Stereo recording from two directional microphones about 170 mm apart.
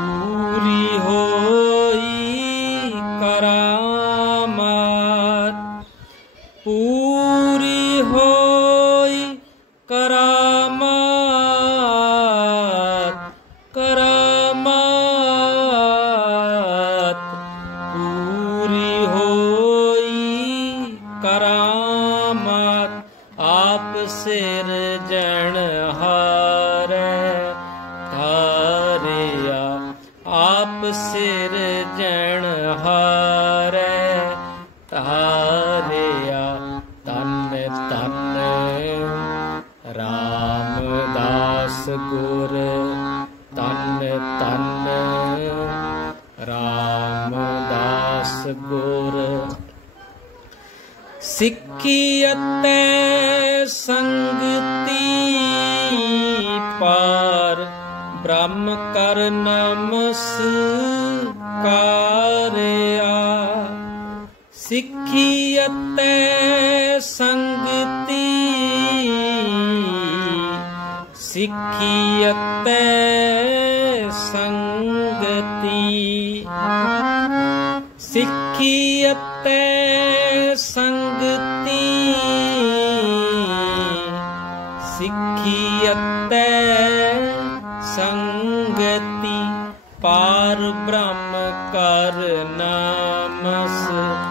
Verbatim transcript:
पूरी होई करामत, पूरी होई करामत, करामत पूरी होई करामत। आप सिरजनहार धारिया, आप सिरजनहार धारिया। धन धन रामदास गुर, धन धन रामदास गुर। सिक्खी अते संगति पार, ब्रह्म कर नमस्कारिया। सिक्खी अते संगति, सिक्खी अते संगति, सिक्खी अते संगति, सिक्खी अते संगति। पार ब्रह्म कर नमस्कार।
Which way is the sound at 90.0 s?
45° left (ahead or behind).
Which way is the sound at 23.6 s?
50° left (ahead or behind).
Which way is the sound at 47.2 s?
20° left (ahead or behind).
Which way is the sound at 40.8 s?
40° left (ahead or behind).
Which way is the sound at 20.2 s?
40° left (ahead or behind).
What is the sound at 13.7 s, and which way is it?
Mantra, 40° left (ahead or behind).